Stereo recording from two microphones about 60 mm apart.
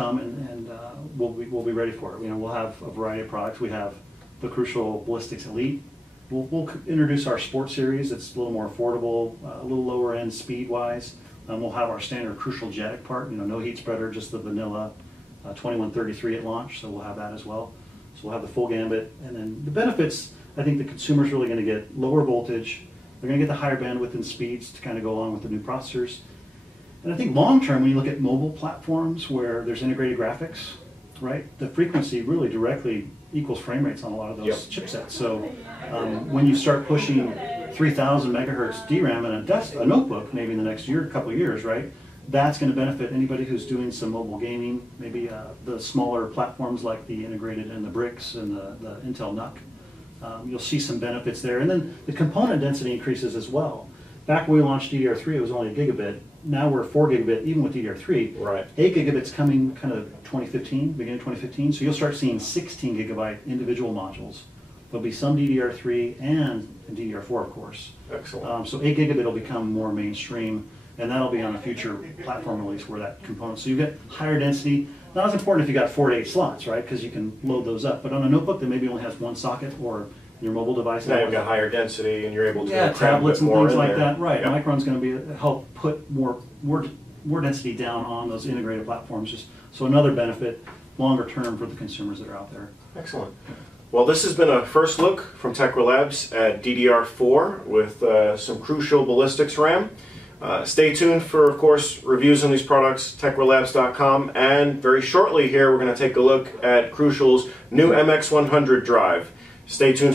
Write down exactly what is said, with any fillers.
Um, and and uh, we'll, be, we'll be ready for it. You know, we'll have a variety of products. We have the Crucial Ballistics Elite. We'll, we'll introduce our Sport Series. It's a little more affordable, uh, a little lower end speed-wise. Um, we'll have our standard Crucial Jetic part, you know, no heat spreader, just the vanilla uh, twenty-one thirty-three at launch, so we'll have that as well. So we'll have the full gambit. And then the benefits, I think the consumer's really going to get lower voltage. They're going to get the higher bandwidth and speeds to kind of go along with the new processors. And I think long-term, when you look at mobile platforms where there's integrated graphics, right, the frequency really directly equals frame rates on a lot of those yep. chipsets. So um, when you start pushing three thousand megahertz D RAM in a, desk, a notebook, maybe in the next year, couple of years, right, that's going to benefit anybody who's doing some mobile gaming, maybe uh, the smaller platforms like the integrated and the bricks and the, the Intel N U C. Um, you'll see some benefits there. And then the component density increases as well. Back when we launched D D R three, it was only a gigabit. Now we're four gigabit, even with D D R three. Right. Eight gigabits coming kind of twenty fifteen, beginning of twenty fifteen. So you'll start seeing sixteen gigabyte individual modules. There'll be some D D R three and D D R four, of course. Excellent. Um, so eight gigabit will become more mainstream, and that'll be on a future platform release where that component. So you get higher density. Not as important if you got four to eight slots, right? Because you can load those up. But on a notebook that maybe only has one socket, or your mobile device. Now you've got higher density, and you're able to yeah, tablets and things like there. that. Right. Yep. Micron's going to be help put more more more density down on those integrated platforms. Just so another benefit, longer term for the consumers that are out there. Excellent. Well, this has been a first look from Tegra Labs at D D R four with uh, some Crucial Ballistics RAM. Uh, stay tuned for, of course, reviews on these products, Tegra Labs dot com, and very shortly here we're going to take a look at Crucial's new M X one hundred drive. Stay tuned.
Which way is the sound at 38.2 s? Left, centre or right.
Centre.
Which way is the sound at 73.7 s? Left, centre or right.
Centre.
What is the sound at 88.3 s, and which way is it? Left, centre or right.
Speech, centre.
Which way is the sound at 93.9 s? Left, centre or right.
Centre.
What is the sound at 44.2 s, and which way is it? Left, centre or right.
Speech, centre.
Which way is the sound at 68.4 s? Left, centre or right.
Centre.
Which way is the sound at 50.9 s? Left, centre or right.
Centre.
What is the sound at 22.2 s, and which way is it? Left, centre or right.
Speech, centre.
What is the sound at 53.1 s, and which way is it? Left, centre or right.
Speech, centre.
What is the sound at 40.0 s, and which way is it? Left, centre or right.
Speech, centre.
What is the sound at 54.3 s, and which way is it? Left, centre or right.
Speech, centre.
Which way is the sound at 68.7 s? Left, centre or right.
Centre.